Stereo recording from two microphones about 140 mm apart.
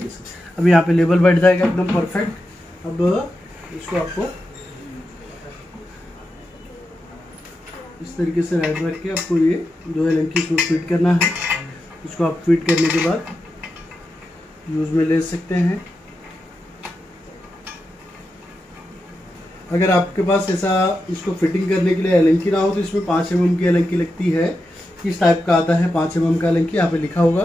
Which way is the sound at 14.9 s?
15° left (ahead or behind).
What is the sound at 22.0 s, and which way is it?
Speech, 10° left (ahead or behind).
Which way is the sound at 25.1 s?
5° left (ahead or behind).